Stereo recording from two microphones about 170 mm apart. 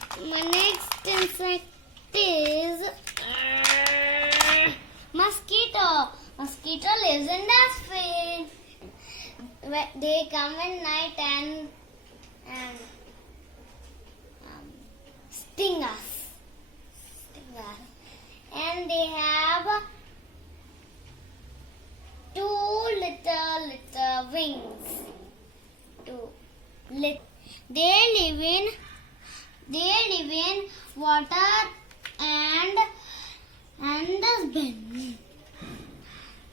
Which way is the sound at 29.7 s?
50° left (ahead or behind).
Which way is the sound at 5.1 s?
40° left (ahead or behind).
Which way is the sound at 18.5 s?
50° left (ahead or behind).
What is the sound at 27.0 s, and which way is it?
A child's voice, 65° left (ahead or behind).